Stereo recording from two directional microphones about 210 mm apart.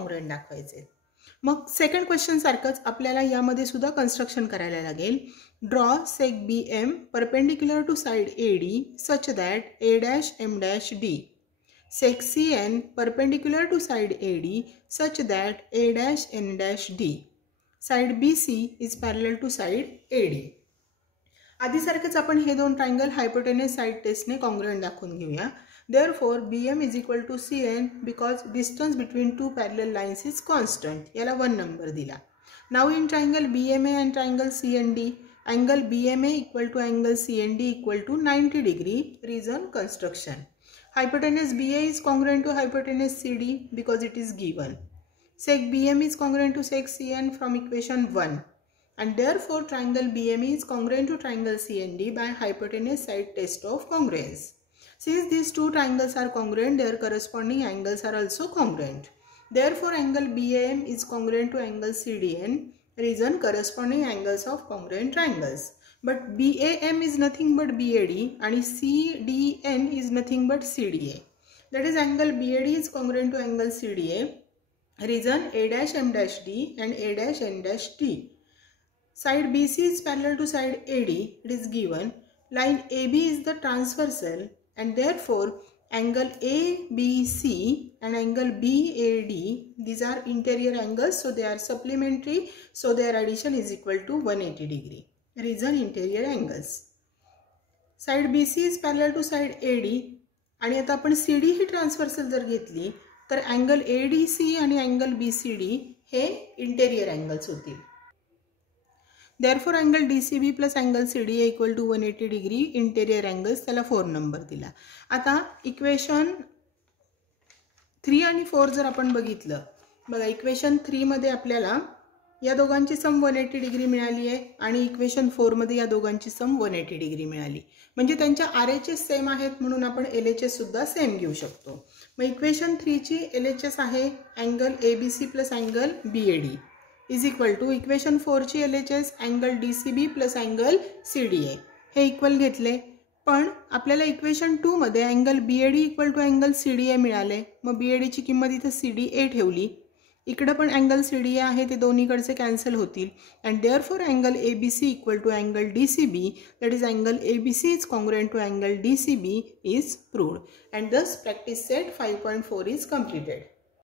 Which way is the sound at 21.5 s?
50° left (ahead or behind).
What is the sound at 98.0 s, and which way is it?
A woman's voice, 55° left (ahead or behind).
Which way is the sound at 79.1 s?
50° left (ahead or behind).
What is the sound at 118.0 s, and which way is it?
A woman's voice, 55° left (ahead or behind).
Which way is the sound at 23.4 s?
55° left (ahead or behind).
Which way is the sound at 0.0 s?
50° left (ahead or behind).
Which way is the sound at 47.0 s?
55° left (ahead or behind).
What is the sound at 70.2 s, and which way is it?
A woman's voice, 55° left (ahead or behind).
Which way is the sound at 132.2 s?
50° left (ahead or behind).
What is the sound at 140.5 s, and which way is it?
A woman's voice, 45° left (ahead or behind).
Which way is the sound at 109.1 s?
55° left (ahead or behind).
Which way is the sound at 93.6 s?
50° left (ahead or behind).